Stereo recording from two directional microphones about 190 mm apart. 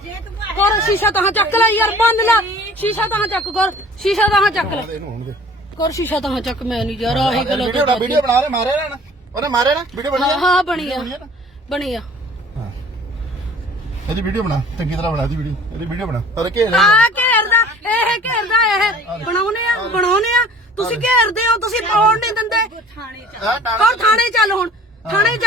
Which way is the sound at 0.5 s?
15° left (ahead or behind).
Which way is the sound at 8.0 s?
20° right (ahead or behind).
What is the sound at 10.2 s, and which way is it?
Speech, centre (ahead or behind).